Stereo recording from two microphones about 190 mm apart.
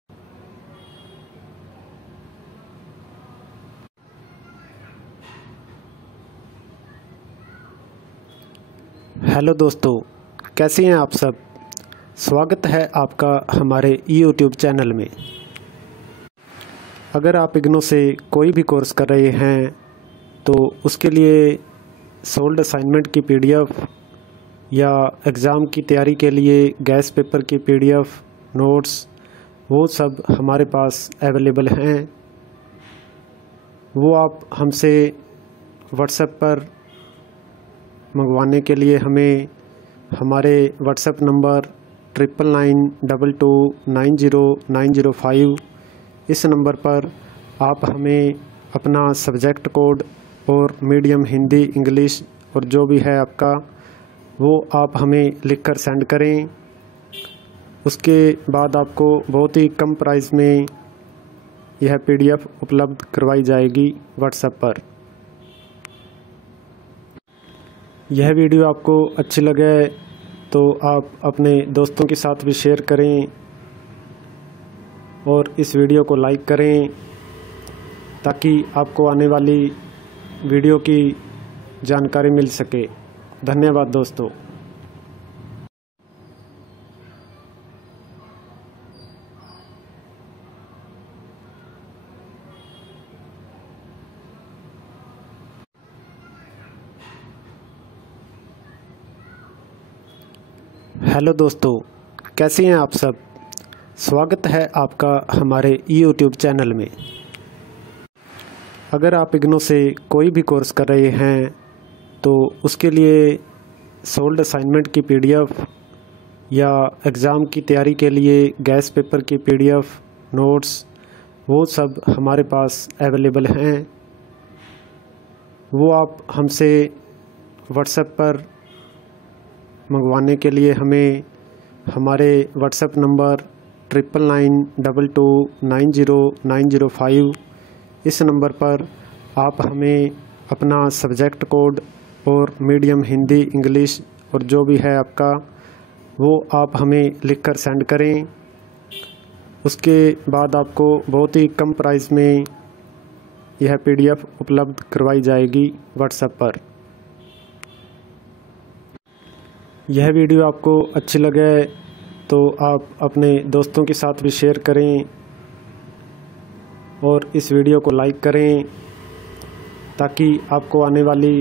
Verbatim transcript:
Hello दोस्तों, कैसे हैं आप सब। स्वागत है आपका हमारे यूट्यूब चैनल में। अगर आप इग्नो से कोई भी कोर्स कर रहे हैं तो उसके लिए सोल्ड असाइनमेंट की पीडीएफ या एग्ज़ाम की तैयारी के लिए गैस पेपर की पीडीएफ, नोट्स, वो सब हमारे पास अवेलेबल हैं। वो आप हमसे व्हाट्सएप पर मंगवाने के लिए हमें हमारे WhatsApp number triple nine double two nine zero nine zero five इस नंबर पर आप हमें अपना सब्जेक्ट कोड और मीडियम हिंदी, इंग्लिश और जो भी है आपका वो आप हमें लिखकर सेंड करें। उसके बाद आपको बहुत ही कम प्राइस में यह पीडीएफ उपलब्ध करवाई जाएगी व्हाट्सएप पर। यह वीडियो आपको अच्छी लगे तो आप अपने दोस्तों के साथ भी शेयर करें और इस वीडियो को लाइक करें ताकि आपको आने वाली वीडियो की जानकारी मिल सके। धन्यवाद दोस्तों। हेलो दोस्तों, कैसे हैं आप सब। स्वागत है आपका हमारे यूट्यूब चैनल में। अगर आप इग्नो से कोई भी कोर्स कर रहे हैं तो उसके लिए सोल्ड असाइनमेंट की पीडीएफ या एग्ज़ाम की तैयारी के लिए गैस पेपर की पीडीएफ, नोट्स, वो सब हमारे पास अवेलेबल हैं। वो आप हमसे व्हाट्सएप पर मंगवाने के लिए हमें हमारे WhatsApp number triple nine double two nine zero nine zero five इस नंबर पर आप हमें अपना सब्जेक्ट कोड और मीडियम हिंदी, इंग्लिश और जो भी है आपका वो आप हमें लिखकर सेंड करें। उसके बाद आपको बहुत ही कम प्राइस में यह पीडीएफ उपलब्ध करवाई जाएगी व्हाट्सएप पर। यह वीडियो आपको अच्छी लगे तो आप अपने दोस्तों के साथ भी शेयर करें और इस वीडियो को लाइक करें ताकि आपको आने वाली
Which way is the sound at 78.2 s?
45° right (ahead or behind).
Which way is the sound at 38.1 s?
50° right (ahead or behind).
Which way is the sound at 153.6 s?
50° right (ahead or behind).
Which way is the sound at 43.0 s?
50° right (ahead or behind).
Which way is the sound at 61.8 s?
55° right (ahead or behind).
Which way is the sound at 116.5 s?
55° right (ahead or behind).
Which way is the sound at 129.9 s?
50° right (ahead or behind).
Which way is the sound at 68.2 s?
45° right (ahead or behind).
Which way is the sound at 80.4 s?
40° right (ahead or behind).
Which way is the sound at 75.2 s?
45° right (ahead or behind).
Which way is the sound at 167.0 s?
40° right (ahead or behind).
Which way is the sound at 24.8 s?
50° right (ahead or behind).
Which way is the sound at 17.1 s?
55° right (ahead or behind).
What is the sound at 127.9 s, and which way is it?
Speech, 50° right (ahead or behind).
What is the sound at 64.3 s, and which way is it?
Speech, 50° right (ahead or behind).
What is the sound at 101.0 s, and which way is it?
Speech, 55° right (ahead or behind).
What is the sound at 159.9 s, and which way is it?
Speech, 45° right (ahead or behind).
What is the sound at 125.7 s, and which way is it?
Speech, 45° right (ahead or behind).